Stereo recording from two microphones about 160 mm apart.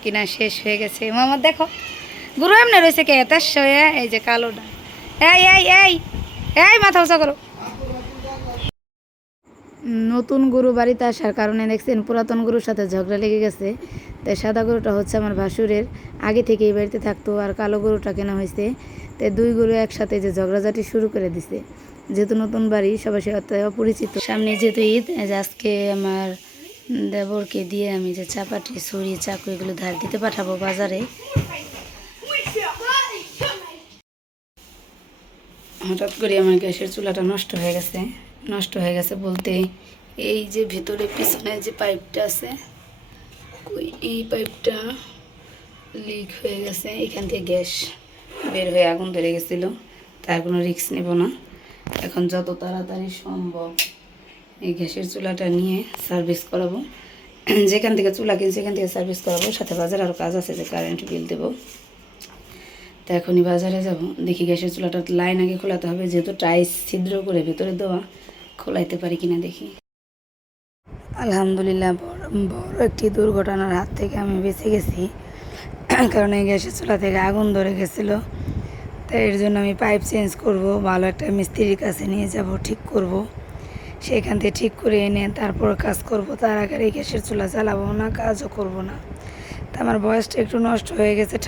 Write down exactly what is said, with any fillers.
কিনা শেষ হয়ে গেছে। মামা দেখো গুরু এমনি রয়েছে কে এত শোয়া, এই যে কালোটা। এই এই এই এই মাথা উঁচা করো। নতুন গরু বাড়িতে আসার কারণে দেখছেন পুরাতন গরুর সাথে ঝগড়া লেগে গেছে। তাই সাদা গরুটা হচ্ছে আমার ভাসুরের, আগে থেকে এই বাড়িতে থাকতো, আর কালো গরুটা কেনা হয়েছে। তাই দুই গরু একসাথে যে ঝগড়াঝাটি শুরু করে দিছে, যেহেতু নতুন বাড়ি সবার সাথে অপরিচিত। সামনে যেহেতু ঈদ, আজকে আমার দেবরকে দিয়ে আমি যে চাপাটি ছুরি চাকু এগুলো ধার দিতে পাঠাবো বাজারে। হঠাৎ করে আমার গ্যাসের চুলাটা নষ্ট হয়ে গেছে। নষ্ট হয়ে গেছে বলতে এই যে ভিতরে পিছনে যে পাইপটা আছে, এই পাইপটা লিক হয়ে গেছে, এখান থেকে গ্যাস বের হয়ে আগুন ধরে গেছিলো। তার কোনো রিস্ক নেব না, এখন যত তাড়াতাড়ি সম্ভব এই গ্যাসের চুলাটা নিয়ে সার্ভিস করাবো। যেখান থেকে চুলা কিনছি সেখান থেকে সার্ভিস করাবো, সাথে বাজারে আরও কাজ আছে যে কারেন্ট বিল দেবো। তো এখনই বাজারে যাব, দেখি গ্যাসের চুলাটার লাইন আগে খোলাতে হবে, যেহেতু টাইস ছিদ্র করে ভেতরে দেওয়া, খোলাইতে পারি কিনা দেখি। আলহামদুলিল্লাহ বড় একটি দুর্ঘটনার হাত থেকে আমি বেঁচে গেছি, কারণ এই গ্যাসের চুলা থেকে আগুন ধরে গেছিলো। তাই এর জন্য আমি পাইপ চেঞ্জ করব, ভালো একটা মিস্ত্রির কাছে নিয়ে যাব, ঠিক করব। সেখান থেকে ঠিক করে এনে তারপর কাজ করব, তার আগে এই গ্যাসের চুলা চালাবো না, কাজও করব না। তা আমার বয়সটা একটু নষ্ট হয়ে গেছে,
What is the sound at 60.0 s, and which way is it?
A woman's voice, 5° left (ahead or behind).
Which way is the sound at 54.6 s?
5° right (ahead or behind).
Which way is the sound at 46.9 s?
10° right (ahead or behind).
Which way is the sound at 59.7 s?
15° left (ahead or behind).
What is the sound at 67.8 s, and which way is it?
A woman's voice, 10° left (ahead or behind).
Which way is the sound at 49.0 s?
Centre (ahead or behind).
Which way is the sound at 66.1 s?
20° left (ahead or behind).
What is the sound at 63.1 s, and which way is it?
A woman's voice, centre (ahead or behind).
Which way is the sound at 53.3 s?
25° right (ahead or behind).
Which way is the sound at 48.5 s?
15° left (ahead or behind).